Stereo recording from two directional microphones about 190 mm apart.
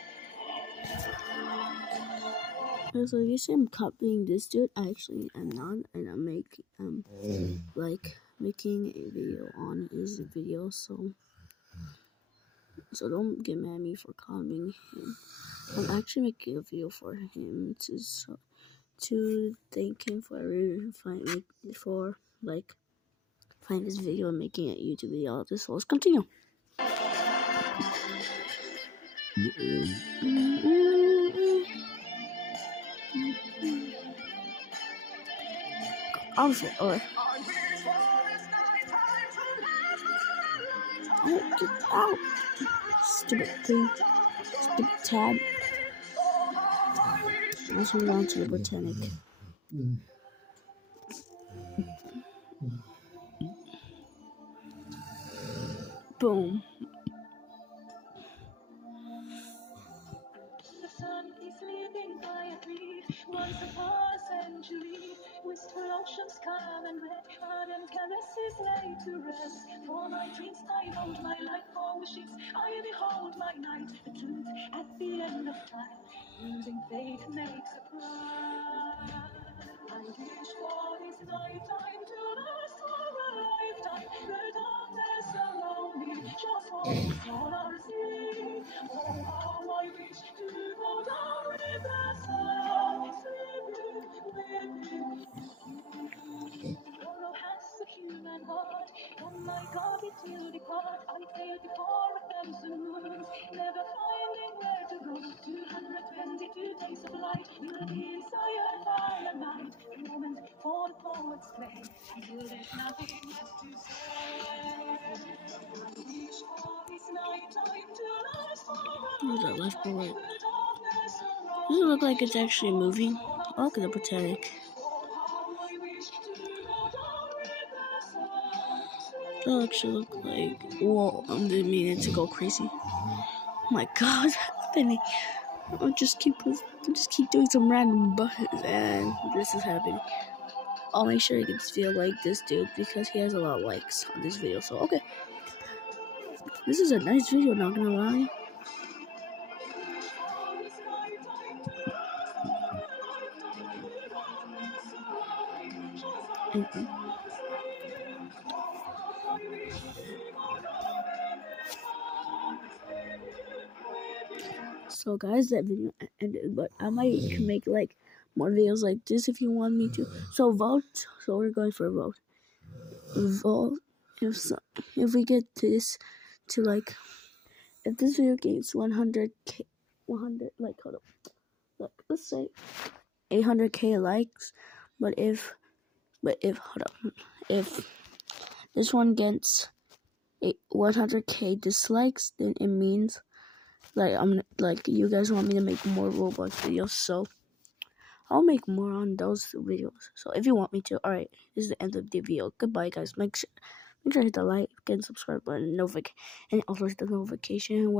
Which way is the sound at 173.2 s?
15° right (ahead or behind).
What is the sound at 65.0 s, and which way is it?
Music, 20° left (ahead or behind).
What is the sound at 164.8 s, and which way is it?
Speech, 5° right (ahead or behind).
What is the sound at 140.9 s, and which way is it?
Speech, 15° left (ahead or behind).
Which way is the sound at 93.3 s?
30° left (ahead or behind).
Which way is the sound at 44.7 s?
40° left (ahead or behind).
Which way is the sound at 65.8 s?
35° left (ahead or behind).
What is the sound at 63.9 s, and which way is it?
Music, 35° left (ahead or behind).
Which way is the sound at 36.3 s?
15° left (ahead or behind).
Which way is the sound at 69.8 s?
35° left (ahead or behind).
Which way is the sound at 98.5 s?
25° left (ahead or behind).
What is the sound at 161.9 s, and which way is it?
Opera, 35° left (ahead or behind).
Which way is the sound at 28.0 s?
45° left (ahead or behind).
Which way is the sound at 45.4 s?
35° left (ahead or behind).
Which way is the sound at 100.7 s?
25° left (ahead or behind).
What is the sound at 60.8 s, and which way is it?
Music, 30° left (ahead or behind).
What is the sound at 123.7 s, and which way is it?
Speech, 30° left (ahead or behind).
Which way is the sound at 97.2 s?
35° left (ahead or behind).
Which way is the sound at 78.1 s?
20° left (ahead or behind).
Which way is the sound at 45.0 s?
15° left (ahead or behind).